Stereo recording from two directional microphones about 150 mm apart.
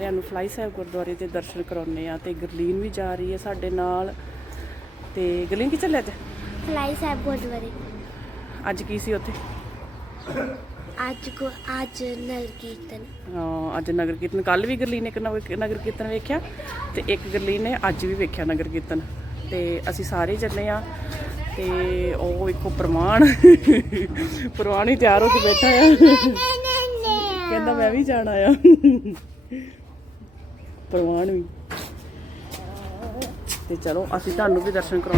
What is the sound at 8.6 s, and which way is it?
Speech, 5° left (ahead or behind).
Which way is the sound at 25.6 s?
45° left (ahead or behind).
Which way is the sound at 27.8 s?
55° left (ahead or behind).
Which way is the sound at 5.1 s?
15° left (ahead or behind).